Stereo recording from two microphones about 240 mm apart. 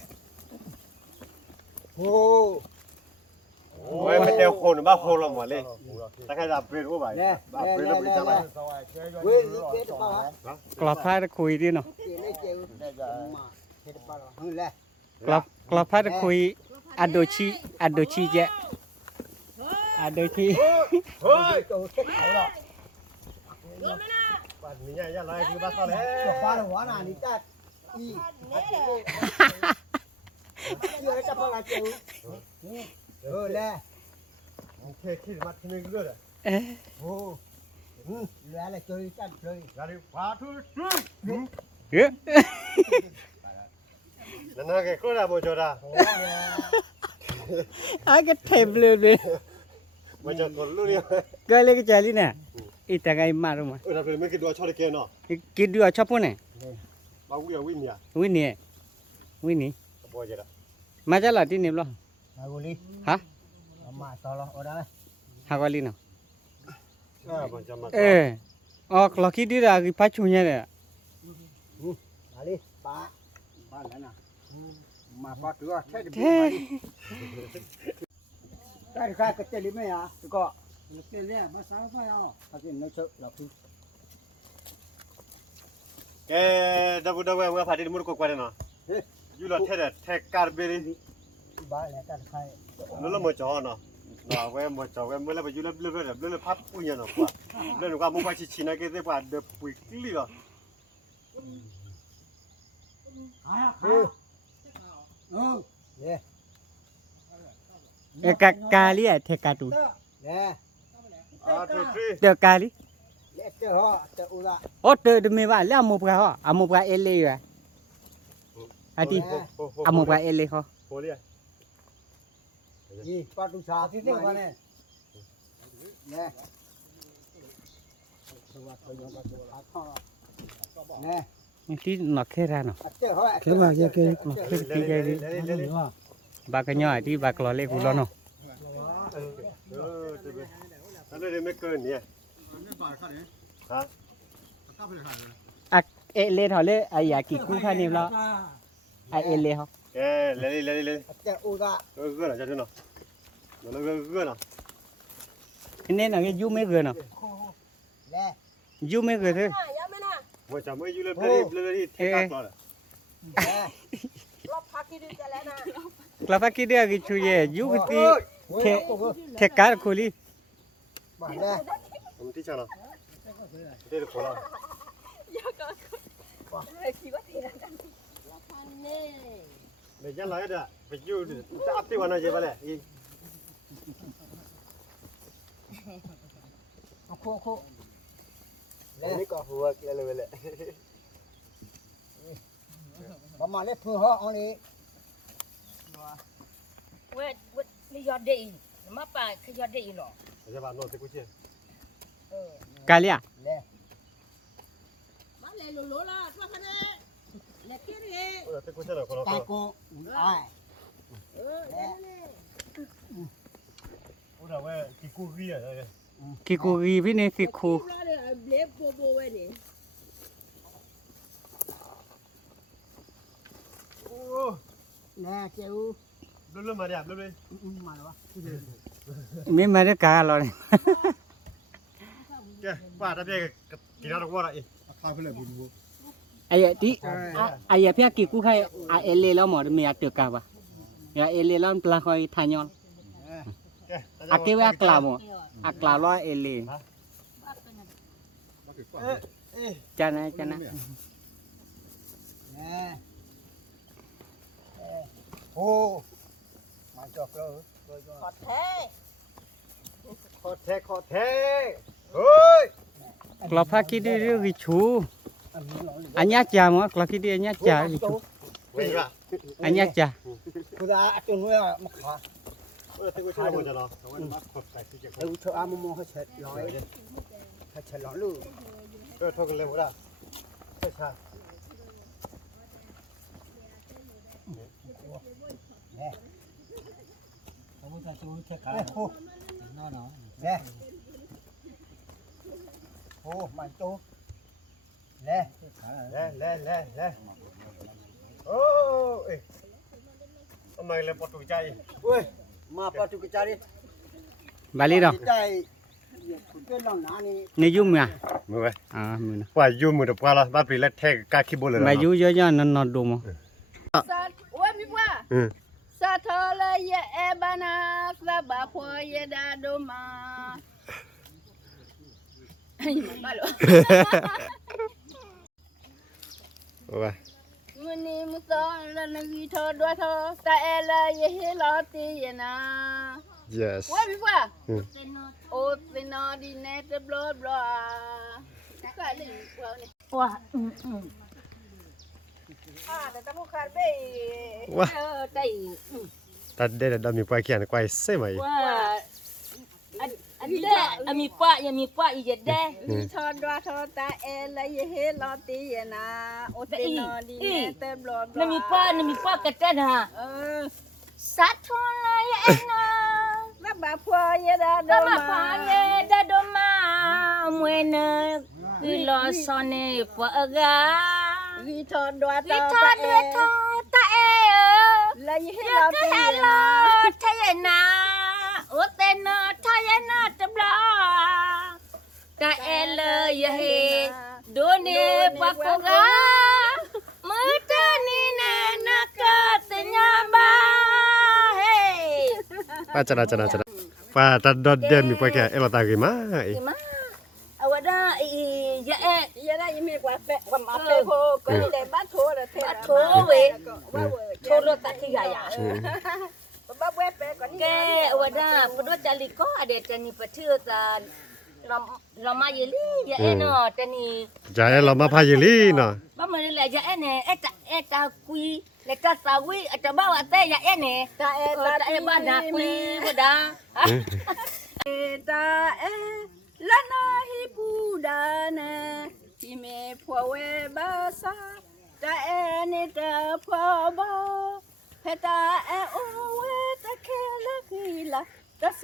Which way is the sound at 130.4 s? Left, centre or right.
Left.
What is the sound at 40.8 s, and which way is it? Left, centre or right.
Speech, centre.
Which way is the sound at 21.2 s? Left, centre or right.
Right.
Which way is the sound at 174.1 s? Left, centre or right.
Centre.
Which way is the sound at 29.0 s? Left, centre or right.
Centre.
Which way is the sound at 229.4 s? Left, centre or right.
Centre.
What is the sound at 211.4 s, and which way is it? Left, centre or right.
Speech, left.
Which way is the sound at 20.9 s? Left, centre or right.
Centre.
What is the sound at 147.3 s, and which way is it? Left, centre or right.
Speech, left.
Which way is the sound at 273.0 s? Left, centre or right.
Left.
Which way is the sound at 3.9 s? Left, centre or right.
Centre.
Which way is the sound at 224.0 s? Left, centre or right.
Centre.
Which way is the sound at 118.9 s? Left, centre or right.
Centre.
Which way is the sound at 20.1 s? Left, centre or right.
Right.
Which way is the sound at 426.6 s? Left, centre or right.
Centre.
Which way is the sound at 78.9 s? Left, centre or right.
Centre.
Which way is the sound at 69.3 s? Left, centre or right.
Centre.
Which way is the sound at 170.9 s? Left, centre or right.
Left.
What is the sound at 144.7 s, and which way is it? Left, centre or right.
Speech, right.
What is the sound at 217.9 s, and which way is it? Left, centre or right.
Speech, left.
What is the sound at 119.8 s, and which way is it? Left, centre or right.
Speech, centre.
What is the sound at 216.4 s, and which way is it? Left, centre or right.
Speech, centre.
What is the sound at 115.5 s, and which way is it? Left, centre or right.
Speech, centre.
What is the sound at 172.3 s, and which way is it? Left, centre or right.
Speech, centre.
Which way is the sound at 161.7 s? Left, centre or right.
Centre.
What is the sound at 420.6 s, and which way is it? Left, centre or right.
Female singing, centre.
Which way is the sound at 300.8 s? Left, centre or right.
Centre.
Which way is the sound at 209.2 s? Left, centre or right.
Left.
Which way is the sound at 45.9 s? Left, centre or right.
Centre.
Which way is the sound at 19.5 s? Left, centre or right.
Right.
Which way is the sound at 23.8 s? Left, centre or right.
Right.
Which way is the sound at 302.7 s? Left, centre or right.
Centre.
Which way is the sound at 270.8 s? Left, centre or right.
Right.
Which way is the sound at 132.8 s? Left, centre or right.
Left.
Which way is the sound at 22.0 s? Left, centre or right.
Right.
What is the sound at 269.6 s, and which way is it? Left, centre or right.
Speech, centre.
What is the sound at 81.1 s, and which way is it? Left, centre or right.
Cricket, right.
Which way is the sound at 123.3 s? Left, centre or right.
Centre.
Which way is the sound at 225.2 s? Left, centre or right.
Centre.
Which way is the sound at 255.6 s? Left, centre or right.
Right.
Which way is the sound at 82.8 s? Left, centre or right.
Left.